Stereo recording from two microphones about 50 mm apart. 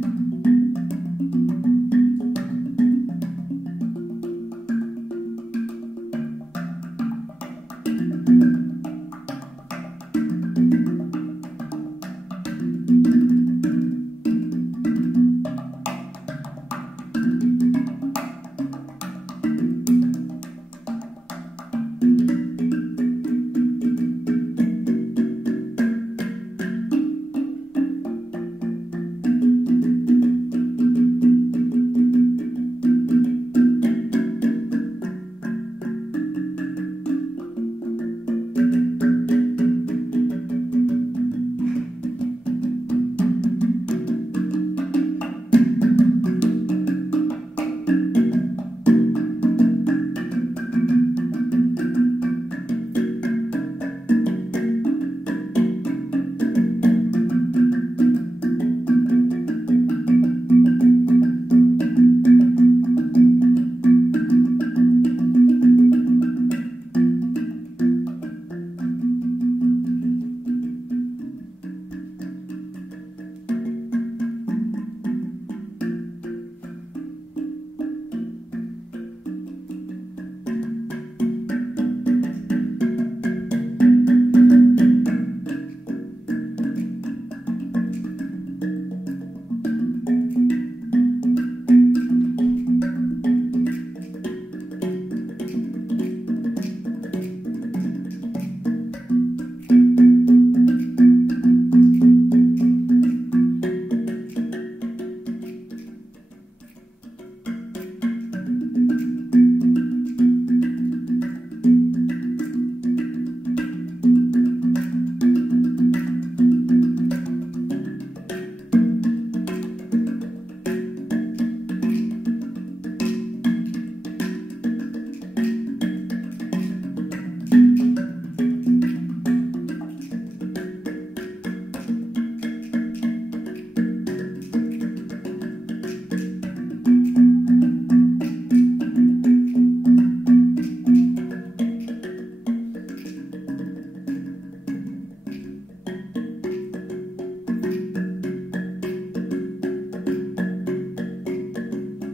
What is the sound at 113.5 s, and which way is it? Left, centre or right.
Music, left.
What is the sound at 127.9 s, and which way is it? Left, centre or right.
Music, left.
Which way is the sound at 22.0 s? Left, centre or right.
Left.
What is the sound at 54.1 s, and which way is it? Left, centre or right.
Music, left.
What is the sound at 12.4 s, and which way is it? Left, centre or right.
Music, left.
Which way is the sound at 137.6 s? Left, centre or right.
Left.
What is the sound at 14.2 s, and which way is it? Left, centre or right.
Music, left.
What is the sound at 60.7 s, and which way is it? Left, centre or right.
Music, left.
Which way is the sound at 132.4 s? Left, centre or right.
Left.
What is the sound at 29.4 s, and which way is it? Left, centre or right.
Music, left.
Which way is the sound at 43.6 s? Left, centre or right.
Left.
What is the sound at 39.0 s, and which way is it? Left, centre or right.
Music, left.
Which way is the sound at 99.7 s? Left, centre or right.
Left.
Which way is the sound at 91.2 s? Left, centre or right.
Left.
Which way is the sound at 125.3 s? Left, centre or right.
Left.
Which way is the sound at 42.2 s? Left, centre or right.
Left.